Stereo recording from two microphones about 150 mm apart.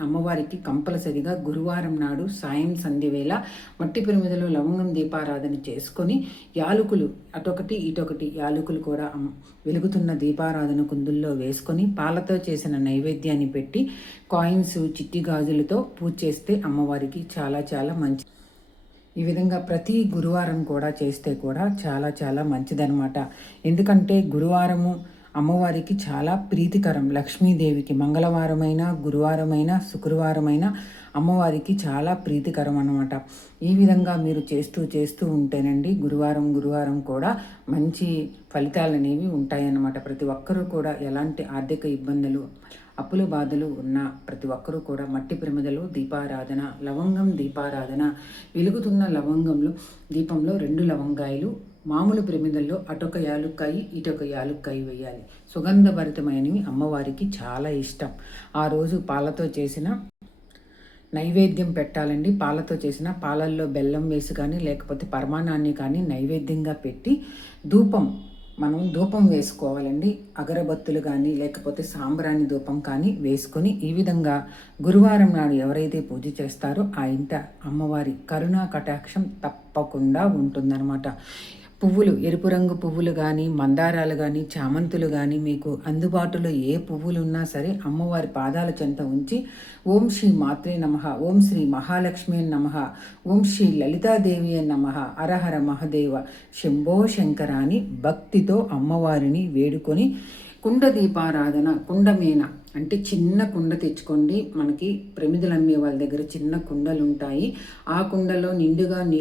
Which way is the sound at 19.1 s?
15° left (ahead or behind).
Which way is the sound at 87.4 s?
10° left (ahead or behind).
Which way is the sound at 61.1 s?
10° left (ahead or behind).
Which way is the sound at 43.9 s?
10° left (ahead or behind).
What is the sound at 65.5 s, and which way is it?
Speech, 10° left (ahead or behind).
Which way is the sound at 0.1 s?
15° left (ahead or behind).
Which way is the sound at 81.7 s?
10° right (ahead or behind).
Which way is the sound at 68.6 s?
15° left (ahead or behind).